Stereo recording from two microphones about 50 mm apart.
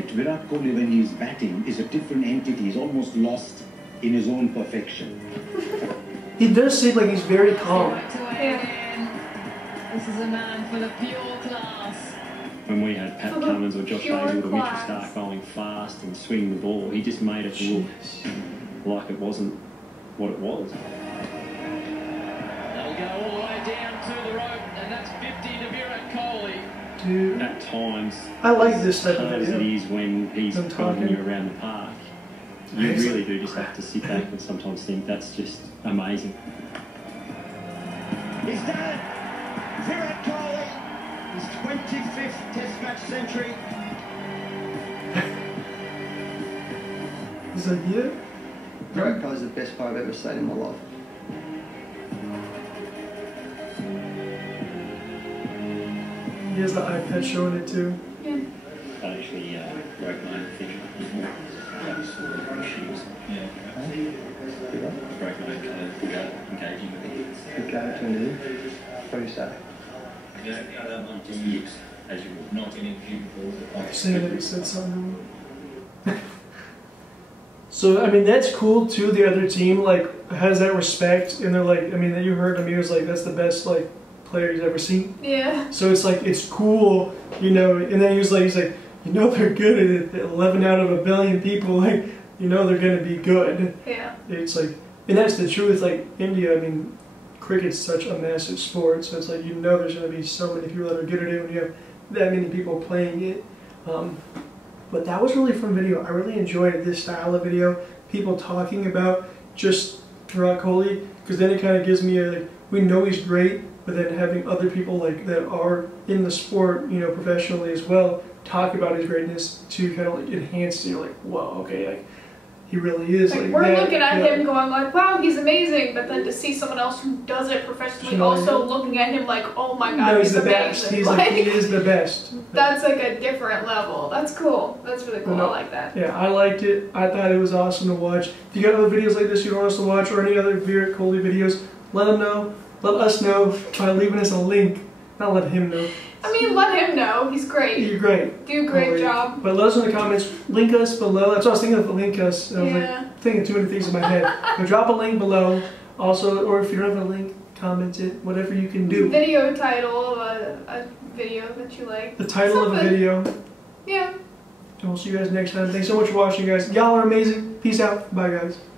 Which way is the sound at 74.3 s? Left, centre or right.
Right.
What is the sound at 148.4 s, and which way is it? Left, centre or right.
A woman's voice, centre.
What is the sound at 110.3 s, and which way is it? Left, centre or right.
A man's voice, centre.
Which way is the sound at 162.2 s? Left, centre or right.
Centre.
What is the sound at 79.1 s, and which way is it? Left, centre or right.
A man's voice, centre.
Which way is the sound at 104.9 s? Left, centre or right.
Centre.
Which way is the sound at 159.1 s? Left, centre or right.
Centre.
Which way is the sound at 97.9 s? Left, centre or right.
Centre.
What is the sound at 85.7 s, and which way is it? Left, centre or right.
A man's voice, centre.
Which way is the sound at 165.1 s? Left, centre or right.
Centre.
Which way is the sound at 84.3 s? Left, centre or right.
Right.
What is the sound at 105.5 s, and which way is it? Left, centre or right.
A man's voice, centre.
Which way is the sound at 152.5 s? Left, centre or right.
Centre.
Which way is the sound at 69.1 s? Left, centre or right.
Centre.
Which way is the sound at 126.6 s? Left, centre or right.
Centre.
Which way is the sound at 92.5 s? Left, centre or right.
Centre.